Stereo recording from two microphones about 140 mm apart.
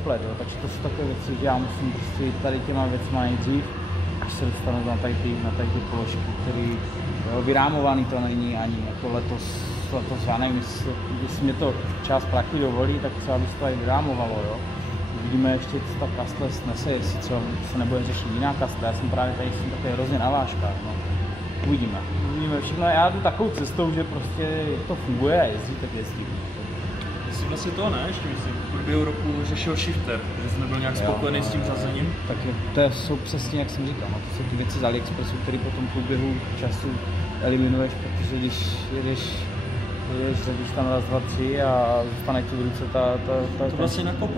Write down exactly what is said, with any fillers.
Takže to jsou takové věci, že já musím prostě tady těma věcma nejdřív, až se dostanu na tady ty, na tady ty položky, který jo, vyrámovaný to není ani jako letos, letos já nevím, jestli, jestli mě to část prachy dovolí, tak třeba by se to tady vyrámovalo, jo. Uvidíme ještě, co ta kastle snese, jestli třeba se nebude řešit jiná kastle, já jsem právě tady jsem takový hrozně na vážkách, no. Uvidíme, uvidíme všechno, já jdu takovou cestou, že prostě to funguje a jezdí, tak jezdí. Jsi vlastně toho ne, ještě myslím, v průběhu roku řešil shifter, že jsi nebyl nějak spokojený jo, s tím zazením? Tak to jsou přesně, jak jsem říkal, no, to jsou ty věci z AliExpressu, které potom v průběhu času eliminuješ, protože když jedeš, jedeš, jedeš tam raz, dva, tři a zůstane ti v ruce ta... ta, ta to vlastně nakopne.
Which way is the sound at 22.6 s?
15° left (ahead or behind).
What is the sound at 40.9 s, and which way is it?
Speech, 15° left (ahead or behind).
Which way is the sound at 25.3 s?
20° left (ahead or behind).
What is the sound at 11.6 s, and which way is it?
Speech, 20° left (ahead or behind).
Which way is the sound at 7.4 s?
30° left (ahead or behind).